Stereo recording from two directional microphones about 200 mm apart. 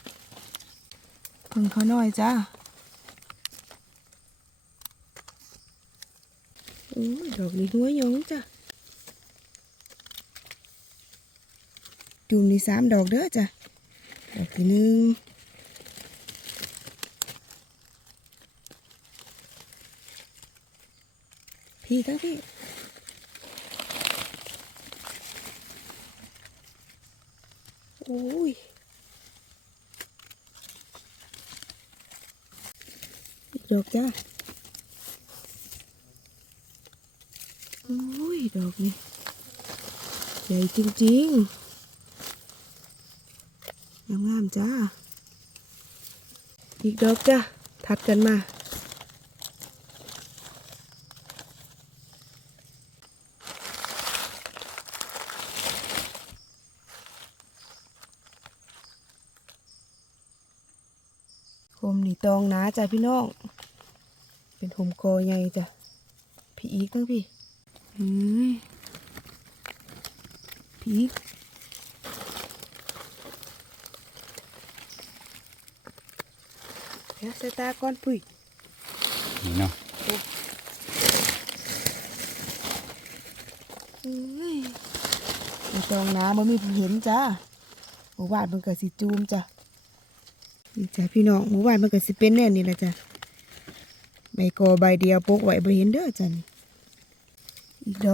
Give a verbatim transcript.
เพิ่งเขาน้อยจ้าโอ้ดอกนี้หัวยงจ้ะจุ่มนี่สามดอกเด้อจ้ะดอกที่หนึ่งพี่ทั้งพี่โอ้ยอีกดอกจ้าโอ้ยดอกนี้ใหญ่จริงๆงามๆจ้าอีกดอกจ้าถัดกันมาโคมนี่ตองหนาจ้ะพี่น้องเป็นโคมกอใหญ่จ้ะพี่อีกตั้งพี่เฮ้ยพี่อีกเดี๋ยวใส่ตาก่อนปุ้ยนี่เนาะเฮ้ยนี่ตองหนามันมีผู้เห็นจ้ะหมู่บ้านมันเกิดสีจูมจ้ะนี่จ้ะพี่น้องหมู่บ้านมันเกิดสิเป็นแน่นี่แหละจ้ะใบกอใบเดียวปกไว้บริเห็นเด้อจ้ะอีกดอก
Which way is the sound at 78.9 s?
20° right (ahead or behind).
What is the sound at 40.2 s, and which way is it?
Speech, 15° right (ahead or behind).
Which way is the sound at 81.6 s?
50° right (ahead or behind).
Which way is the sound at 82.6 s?
30° right (ahead or behind).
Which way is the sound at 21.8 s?
55° left (ahead or behind).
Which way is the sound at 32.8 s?
50° left (ahead or behind).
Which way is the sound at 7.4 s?
25° left (ahead or behind).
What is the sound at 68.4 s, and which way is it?
Speech, 5° left (ahead or behind).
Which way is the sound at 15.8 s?
45° left (ahead or behind).